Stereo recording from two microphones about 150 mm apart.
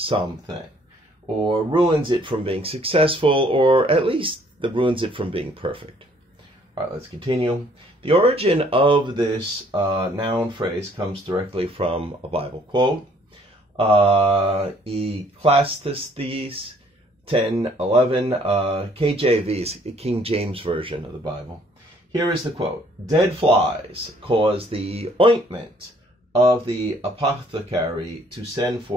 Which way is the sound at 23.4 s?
40° right (ahead or behind).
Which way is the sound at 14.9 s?
40° right (ahead or behind).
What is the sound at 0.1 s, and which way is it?
Speech, 35° right (ahead or behind).